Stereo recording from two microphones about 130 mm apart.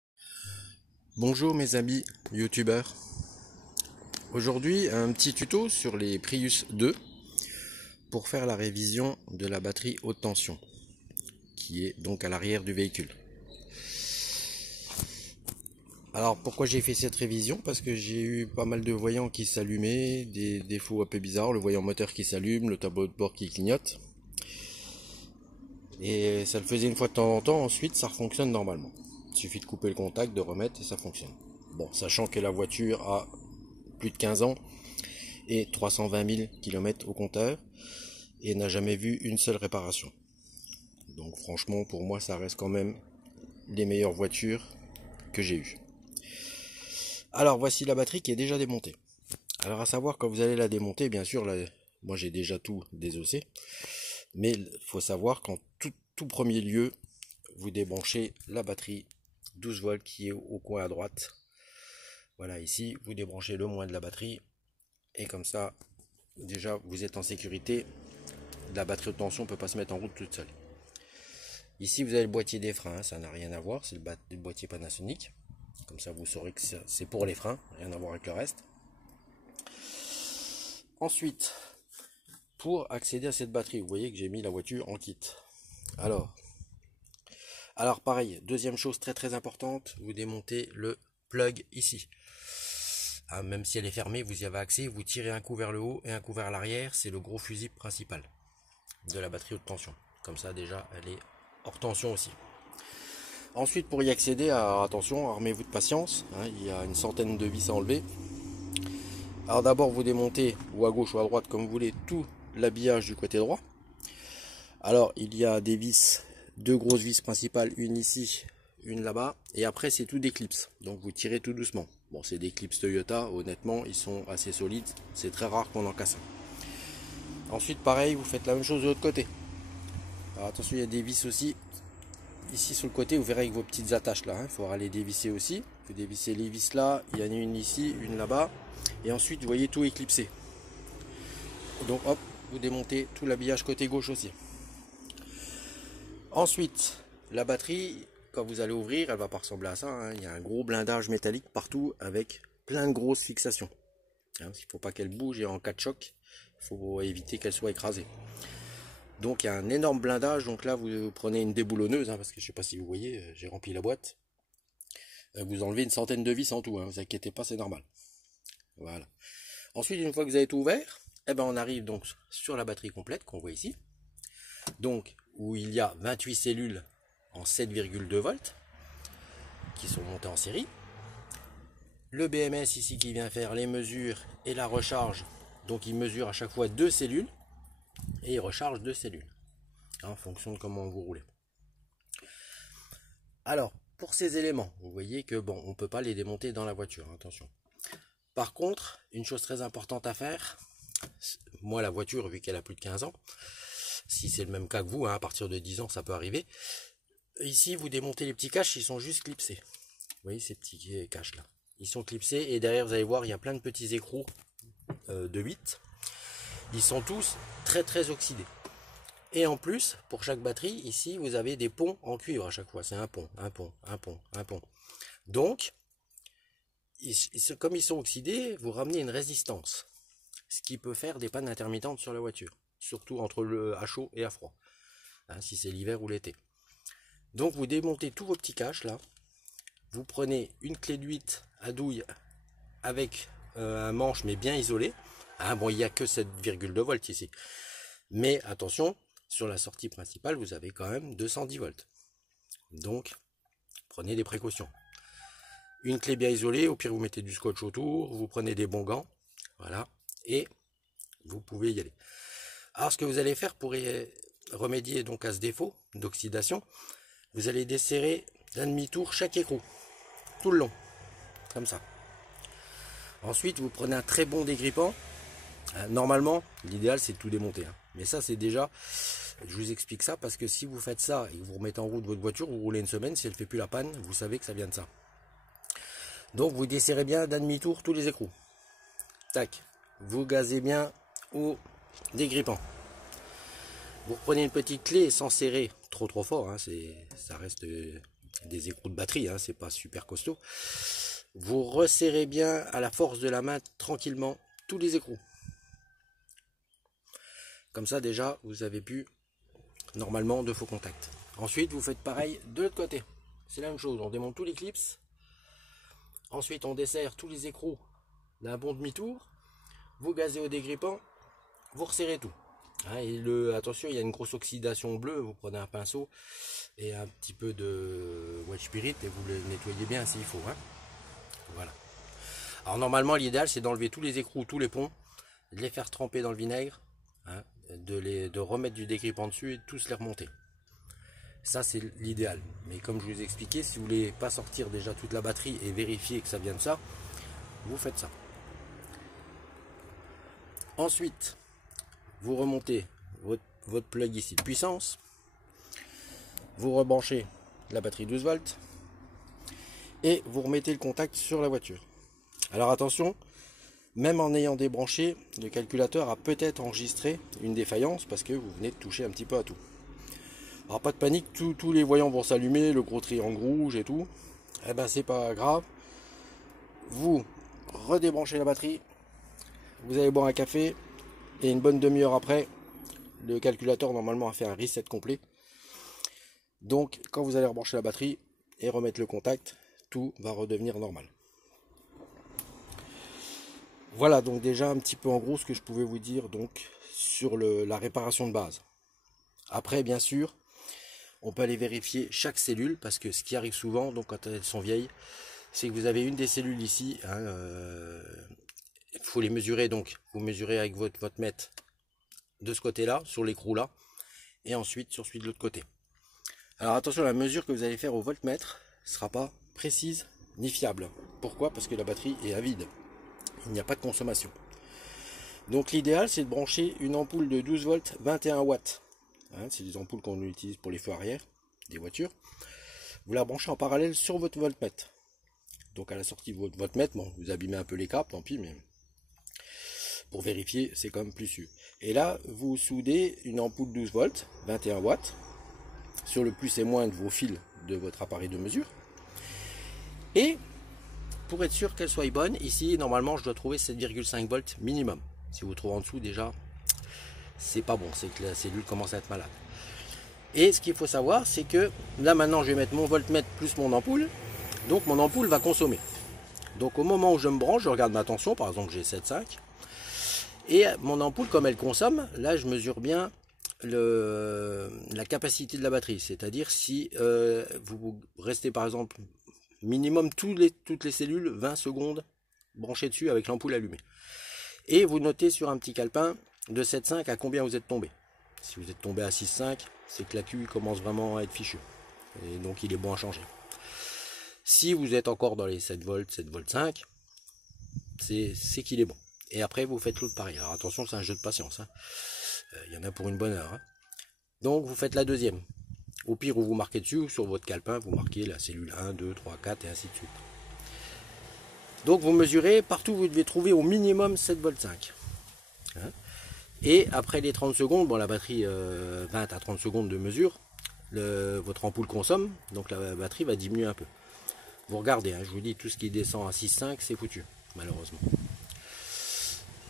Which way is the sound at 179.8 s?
Centre (ahead or behind).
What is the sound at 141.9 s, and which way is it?
A man's voice, 5° right (ahead or behind).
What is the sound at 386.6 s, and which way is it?
Speech, centre (ahead or behind).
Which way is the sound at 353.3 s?
5° left (ahead or behind).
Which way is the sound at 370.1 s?
15° right (ahead or behind).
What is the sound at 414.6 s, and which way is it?
Speech, 5° left (ahead or behind).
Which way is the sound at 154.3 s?
5° right (ahead or behind).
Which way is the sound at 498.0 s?
5° right (ahead or behind).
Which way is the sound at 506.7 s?
5° right (ahead or behind).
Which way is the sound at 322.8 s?
5° right (ahead or behind).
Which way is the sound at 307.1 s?
15° right (ahead or behind).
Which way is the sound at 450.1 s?
10° right (ahead or behind).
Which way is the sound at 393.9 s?
5° right (ahead or behind).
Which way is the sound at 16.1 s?
15° right (ahead or behind).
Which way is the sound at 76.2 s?
Centre (ahead or behind).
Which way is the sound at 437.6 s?
5° right (ahead or behind).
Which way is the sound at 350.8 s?
5° right (ahead or behind).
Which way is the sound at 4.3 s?
15° right (ahead or behind).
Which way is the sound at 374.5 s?
15° right (ahead or behind).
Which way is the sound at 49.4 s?
10° right (ahead or behind).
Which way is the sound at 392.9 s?
10° right (ahead or behind).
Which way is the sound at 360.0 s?
10° right (ahead or behind).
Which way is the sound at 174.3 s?
15° right (ahead or behind).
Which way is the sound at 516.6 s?
10° right (ahead or behind).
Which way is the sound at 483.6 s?
5° right (ahead or behind).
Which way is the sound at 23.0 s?
5° right (ahead or behind).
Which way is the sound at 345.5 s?
10° right (ahead or behind).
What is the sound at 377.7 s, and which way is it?
Speech, 5° left (ahead or behind).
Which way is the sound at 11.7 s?
15° right (ahead or behind).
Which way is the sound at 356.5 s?
5° left (ahead or behind).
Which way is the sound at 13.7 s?
Centre (ahead or behind).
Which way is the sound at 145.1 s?
Centre (ahead or behind).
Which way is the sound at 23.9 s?
5° right (ahead or behind).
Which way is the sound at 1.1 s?
10° right (ahead or behind).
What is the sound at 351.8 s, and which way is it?
Typing, 5° right (ahead or behind).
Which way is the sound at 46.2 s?
5° right (ahead or behind).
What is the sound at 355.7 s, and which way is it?
Snort, 5° right (ahead or behind).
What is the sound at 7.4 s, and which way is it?
Speech, 20° right (ahead or behind).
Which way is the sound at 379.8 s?
10° right (ahead or behind).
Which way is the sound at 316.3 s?
5° right (ahead or behind).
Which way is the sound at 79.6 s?
Centre (ahead or behind).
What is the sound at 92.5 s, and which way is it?
Speech, centre (ahead or behind).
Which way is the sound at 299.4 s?
Centre (ahead or behind).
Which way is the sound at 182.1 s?
5° left (ahead or behind).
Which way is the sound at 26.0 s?
10° right (ahead or behind).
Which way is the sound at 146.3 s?
10° right (ahead or behind).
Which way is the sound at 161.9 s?
5° left (ahead or behind).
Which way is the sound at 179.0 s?
5° right (ahead or behind).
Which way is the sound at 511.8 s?
5° right (ahead or behind).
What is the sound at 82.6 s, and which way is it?
Speech, 5° right (ahead or behind).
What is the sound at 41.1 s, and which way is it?
Speech, centre (ahead or behind).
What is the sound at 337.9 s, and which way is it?
Speech, 10° right (ahead or behind).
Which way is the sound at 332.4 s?
Centre (ahead or behind).